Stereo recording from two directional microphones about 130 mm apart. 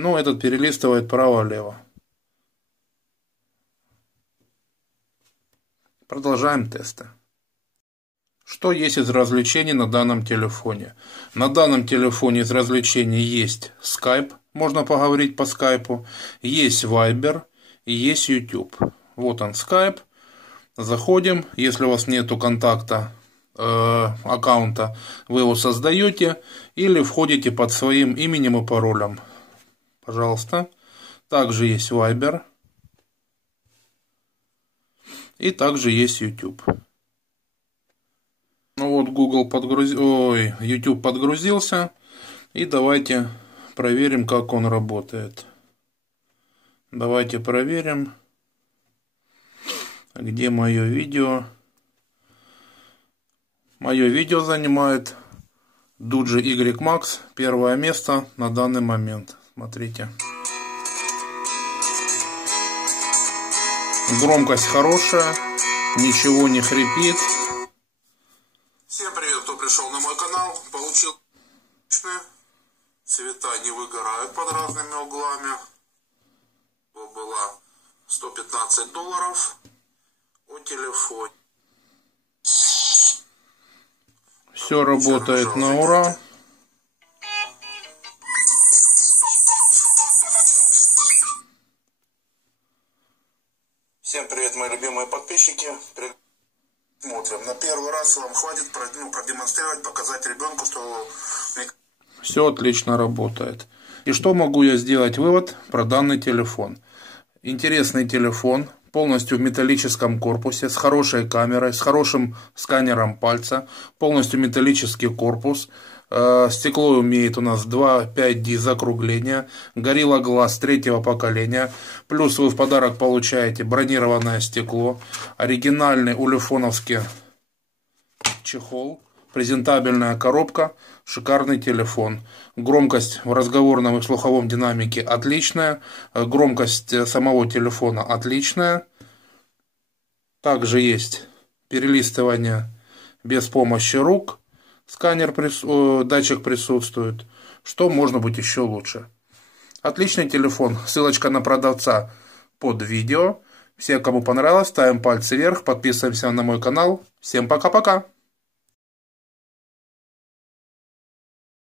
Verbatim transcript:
Ну, этот перелистывает право-лево. Продолжаем тесты. Что есть из развлечений на данном телефоне? На данном телефоне из развлечений есть Skype, можно поговорить по скайпу, есть Viber и есть YouTube. Вот он Skype. Заходим, если у вас нету контакта, э, аккаунта, вы его создаете или входите под своим именем и паролем. Пожалуйста. Также есть Viber. И также есть YouTube. Ну вот Google подгрузил, ой, YouTube подгрузился. И давайте проверим, как он работает. Давайте проверим, где мое видео. Мое видео занимает Дуджи Y Max первое место на данный момент. Смотрите. Громкость хорошая, ничего не хрипит. Всем привет, кто пришел на мой канал. Получил цвета, не выгорают под разными углами. Было сто пятнадцать долларов о телефоне. Все работает на ура. Всем привет, мои любимые подписчики. Смотрим. На первый раз вам хватит ну, продемонстрировать, показать ребенку, что... Все отлично работает. И что могу я сделать вывод про данный телефон? Интересный телефон, полностью в металлическом корпусе, с хорошей камерой, с хорошим сканером пальца, полностью металлический корпус. Стекло умеет у нас два пять ди закругления, Gorilla Glass третьего поколения, плюс вы в подарок получаете бронированное стекло, оригинальный улефоновский чехол, презентабельная коробка, шикарный телефон. Громкость в разговорном и слуховом динамике отличная, громкость самого телефона отличная. Также есть перелистывание без помощи рук. Сканер, датчик присутствует. Что можно быть еще лучше? Отличный телефон. Ссылочка на продавца под видео. Всем, кому понравилось, ставим пальцы вверх, подписываемся на мой канал. Всем пока-пока.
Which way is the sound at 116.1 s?
25° left (ahead or behind).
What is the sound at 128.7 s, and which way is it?
Speech, 40° left (ahead or behind).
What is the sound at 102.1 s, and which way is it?
Speech, 35° left (ahead or behind).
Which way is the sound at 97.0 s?
5° right (ahead or behind).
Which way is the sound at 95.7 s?
15° left (ahead or behind).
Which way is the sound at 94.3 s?
Centre (ahead or behind).